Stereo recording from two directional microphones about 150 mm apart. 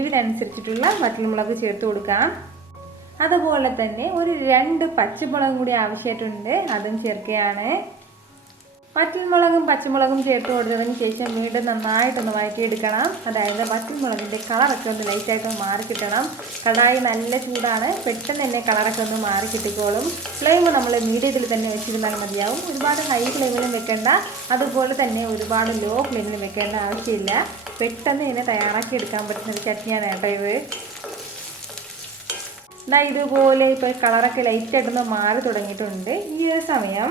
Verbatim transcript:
ഇതിനനുസരിച്ചിട്ടുള്ള വറ്റൽമുളക് ചേർത്ത് കൊടുക്കാം. അതുപോലെ തന്നെ ഒരു രണ്ട് പച്ചമുളകും കൂടി ആവശ്യമായിട്ടുണ്ട്, അതും ചേർക്കുകയാണ്. വറ്റൽമുളകും പച്ചമുളകും ചേർത്ത് കൊടുത്തതിന് ശേഷം വീണ്ടും നന്നായിട്ടൊന്ന് വഴറ്റിയെടുക്കണം. അതായത് വറ്റൽമുളകിൻ്റെ കളറൊക്കെ ഒന്ന് ലൈറ്റായിട്ട് മാറി കിട്ടണം. കടായി നല്ല ചൂടാണ്, പെട്ടെന്ന് തന്നെ കളറൊക്കെ ഒന്ന് മാറി കിട്ടിക്കോളും. ഫ്ലെയിം നമ്മൾ മീഡിയത്തിൽ തന്നെ വെച്ചിരുന്നാൽ മതിയാവും. ഒരുപാട് ഹൈ ഫ്ലെയിമിലും വെക്കേണ്ട, അതുപോലെ തന്നെ ഒരുപാട് ലോ ഫ്ലെയിമിലും വെക്കേണ്ട ആവശ്യമില്ല. പെട്ടെന്ന് തന്നെ തയ്യാറാക്കി എടുക്കാൻ പറ്റുന്ന ഒരു ചട്നിയാണ് കേട്ടോ ഇത്. ഇതുപോലെ ഇപ്പോൾ കളറൊക്കെ ലൈറ്റായിട്ടൊന്ന് മാറി തുടങ്ങിയിട്ടുണ്ട്. ഈ ഒരു സമയം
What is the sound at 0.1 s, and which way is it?
A woman's voice, 15° right (ahead or behind).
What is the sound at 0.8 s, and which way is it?
A woman's voice, 30° right (ahead or behind).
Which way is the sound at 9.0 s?
15° right (ahead or behind).